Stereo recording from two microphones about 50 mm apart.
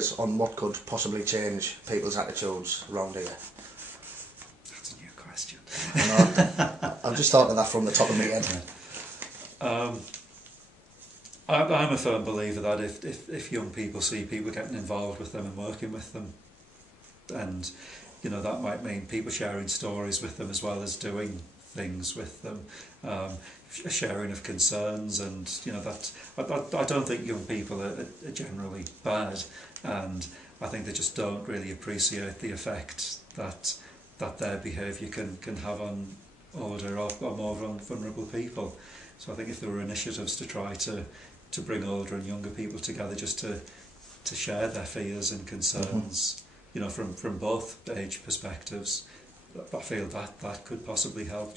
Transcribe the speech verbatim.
on what could possibly change people's attitudes around here? That's a new question. I I'm just talking that from the top of my head. Um, I'm a firm believer that if, if, if young people see people getting involved with them and working with them, and you know that might mean people sharing stories with them as well as doing things with them, um, a sharing of concerns, and you know that I, I, I don't think young people are, are generally bad, and I think they just don't really appreciate the effect that that their behaviour can can have on older or, or more vulnerable people. So I think if there were initiatives to try to to bring older and younger people together, just to to share their fears and concerns, mm-hmm. you know, from from both age perspectives, I feel that that could possibly help.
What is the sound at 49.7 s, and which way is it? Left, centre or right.
Speech, centre.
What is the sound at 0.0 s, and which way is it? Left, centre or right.
Speech, right.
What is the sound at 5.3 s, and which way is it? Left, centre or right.
Chuckle, centre.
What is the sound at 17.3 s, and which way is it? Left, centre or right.
Speech, centre.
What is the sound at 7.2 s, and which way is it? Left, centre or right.
Speech, right.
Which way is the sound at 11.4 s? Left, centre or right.
Centre.